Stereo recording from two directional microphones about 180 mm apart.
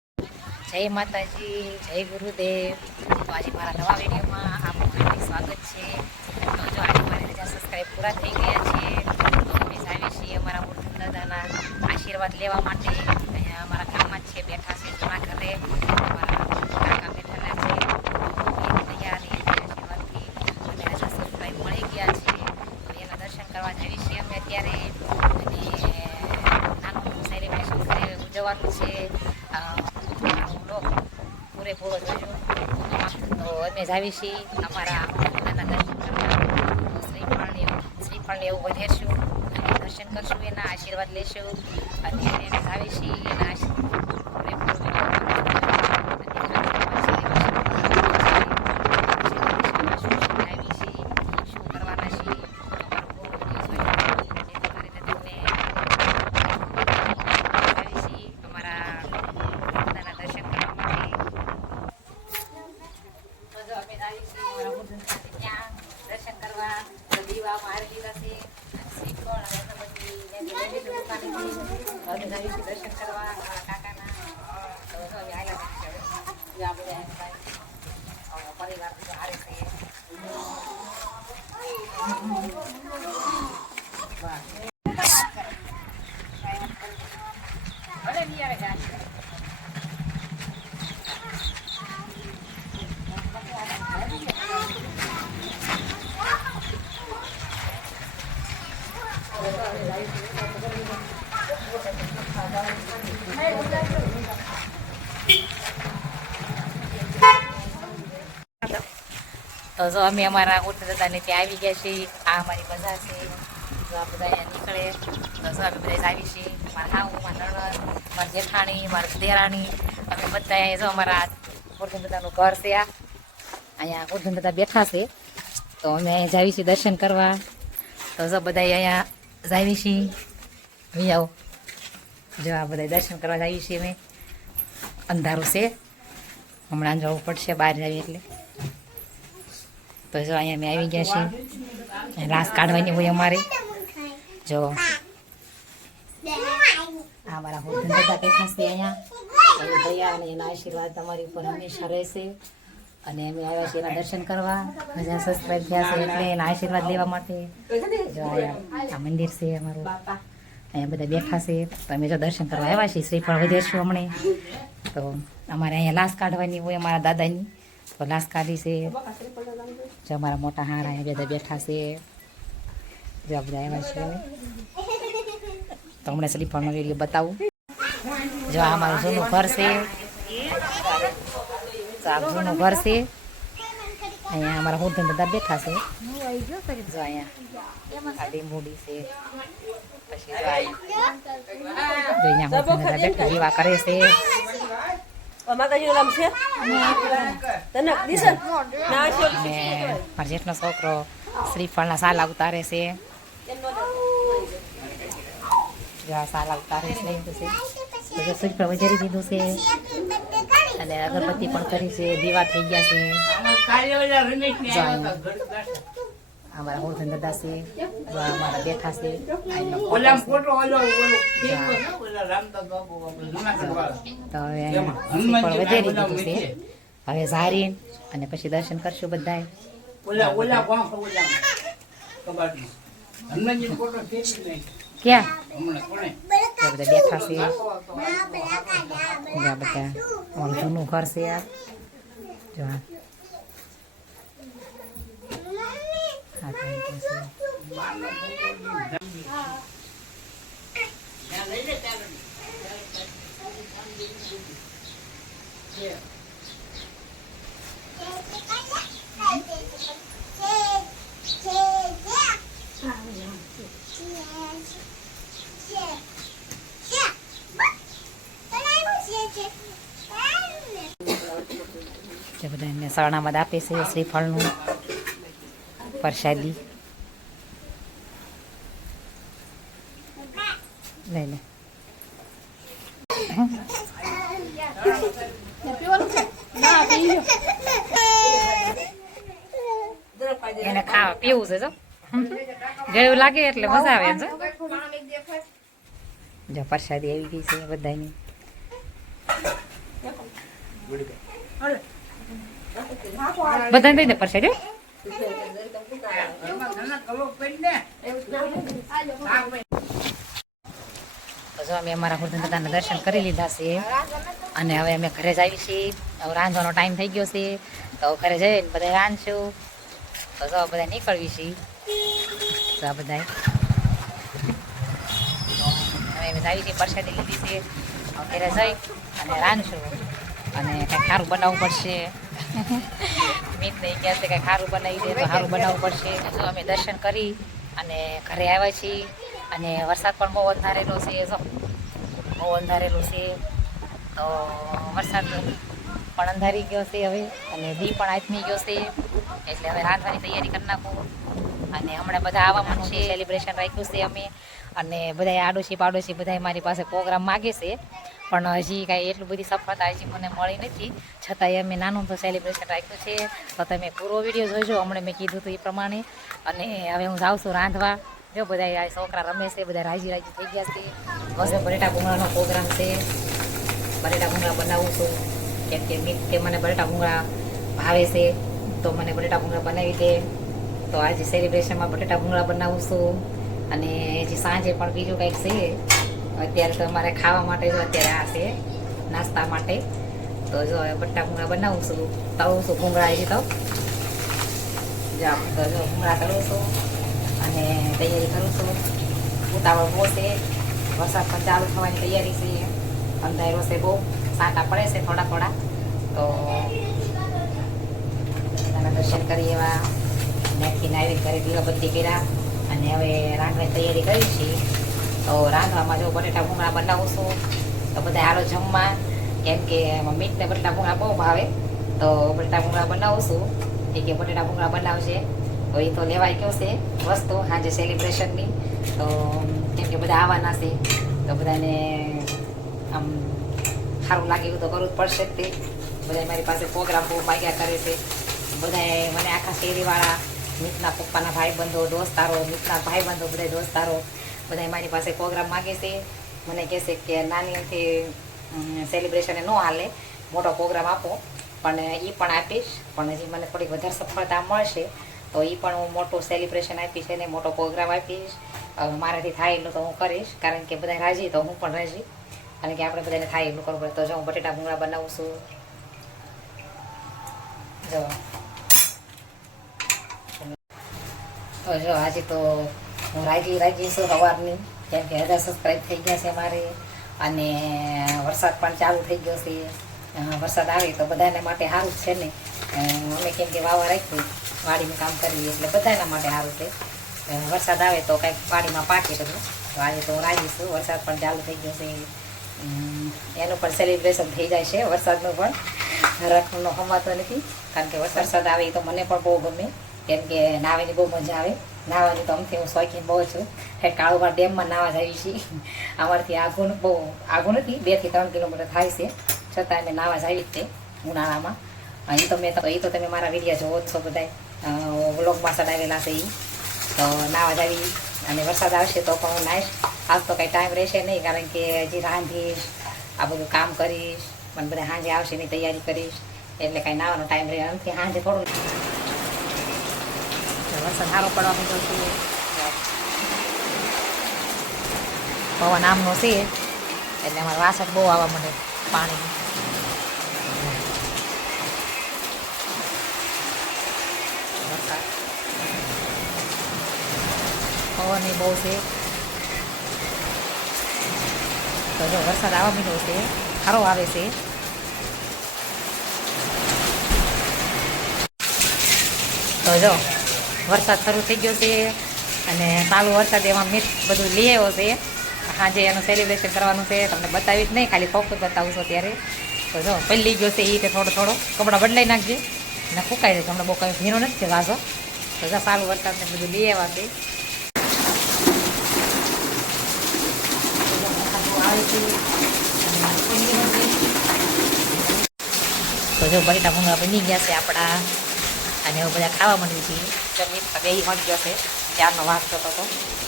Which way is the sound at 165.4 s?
5° right (ahead or behind).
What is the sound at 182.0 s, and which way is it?
A woman's voice, 10° right (ahead or behind).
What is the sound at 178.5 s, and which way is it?
A child's voice, 5° right (ahead or behind).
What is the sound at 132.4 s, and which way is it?
Speech, 10° left (ahead or behind).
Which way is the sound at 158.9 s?
Centre (ahead or behind).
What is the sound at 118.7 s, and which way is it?
Speech, 20° right (ahead or behind).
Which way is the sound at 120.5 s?
5° right (ahead or behind).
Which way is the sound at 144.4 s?
Centre (ahead or behind).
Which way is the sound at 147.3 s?
10° right (ahead or behind).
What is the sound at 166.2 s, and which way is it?
A woman's voice, 5° right (ahead or behind).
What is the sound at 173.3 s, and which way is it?
Speech, 15° left (ahead or behind).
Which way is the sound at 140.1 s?
Centre (ahead or behind).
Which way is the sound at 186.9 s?
5° left (ahead or behind).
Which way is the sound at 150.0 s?
25° right (ahead or behind).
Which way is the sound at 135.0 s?
Centre (ahead or behind).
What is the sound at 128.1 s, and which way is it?
Speech, 5° left (ahead or behind).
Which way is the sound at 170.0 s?
20° left (ahead or behind).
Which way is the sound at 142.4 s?
5° left (ahead or behind).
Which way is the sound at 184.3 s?
5° right (ahead or behind).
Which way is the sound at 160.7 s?
5° left (ahead or behind).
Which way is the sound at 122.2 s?
10° left (ahead or behind).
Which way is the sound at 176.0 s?
10° right (ahead or behind).